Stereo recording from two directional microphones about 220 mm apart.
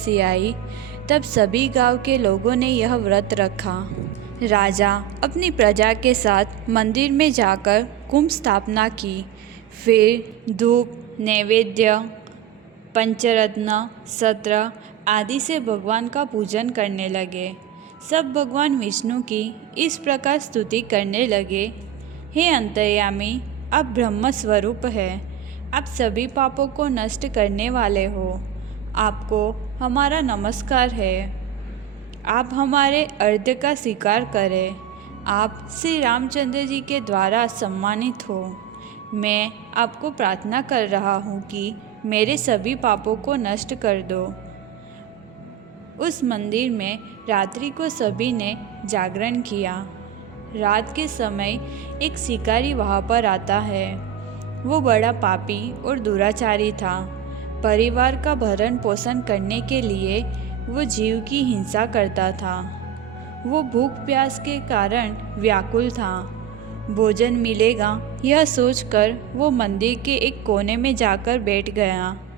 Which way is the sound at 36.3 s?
40° right (ahead or behind).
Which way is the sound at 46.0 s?
35° right (ahead or behind).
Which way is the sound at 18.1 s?
30° right (ahead or behind).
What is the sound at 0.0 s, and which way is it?
A woman's voice, 50° right (ahead or behind).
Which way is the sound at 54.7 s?
35° right (ahead or behind).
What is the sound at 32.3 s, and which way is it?
A woman's voice, 35° right (ahead or behind).